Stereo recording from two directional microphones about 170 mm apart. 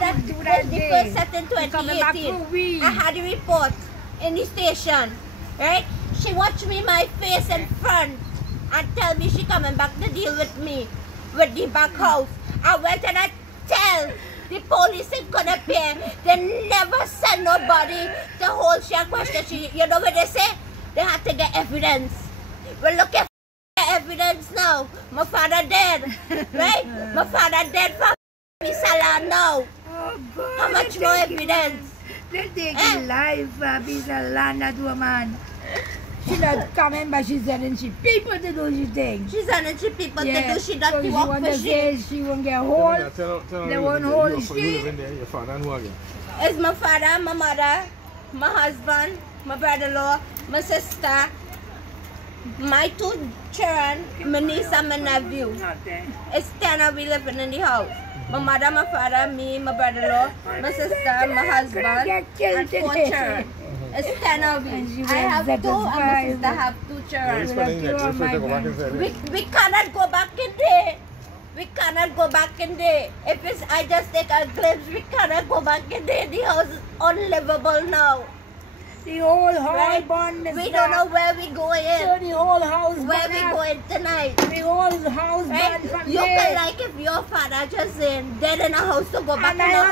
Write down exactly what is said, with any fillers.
twenty-first, second, twenty eighteen. I had a report in the station, right? She watched me my face and front and tell me she coming back to deal with me with the back house. I went and I tell the police ain't gonna pay. They never send nobody to hold she and question she. You know what they say? They have to get evidence. We're looking for evidence now. My father dead, right? My father dead for me salon now. Oh God, how much more evidence? They're taking eh? life for me salon, that woman. She's not coming, but she's sending she people to do she things. She's sending she people yeah. to do she not so to she walk for she. She won't get hold. Tell, tell, tell they won't hold she. You live there, your father and who again? It's my father, my mother, my husband, my brother-in-law, my sister, my two children, my niece and my nephew. It's ten of we living in the house. My mother, my father, me, my brother-in-law, my sister, my husband, and four children. It's ten of me. I have two, and my sister have two children. We, we cannot go back in there. We cannot go back in there. If it's, I just take a glimpse, we cannot go back in there. The house is unlivable now. The whole house right? burned. We don't know where we going. So the whole house Where we up. going tonight. The whole house right? burned from you there. You can like if your father just in dead in a house to go back and in a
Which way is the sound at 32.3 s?
50° left (ahead or behind).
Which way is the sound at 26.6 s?
30° left (ahead or behind).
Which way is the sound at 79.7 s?
35° left (ahead or behind).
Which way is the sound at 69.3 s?
10° left (ahead or behind).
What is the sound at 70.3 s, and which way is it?
A woman's voice, 35° left (ahead or behind).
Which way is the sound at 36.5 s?
40° left (ahead or behind).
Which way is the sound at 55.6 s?
60° left (ahead or behind).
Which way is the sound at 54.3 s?
35° left (ahead or behind).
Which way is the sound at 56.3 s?
35° left (ahead or behind).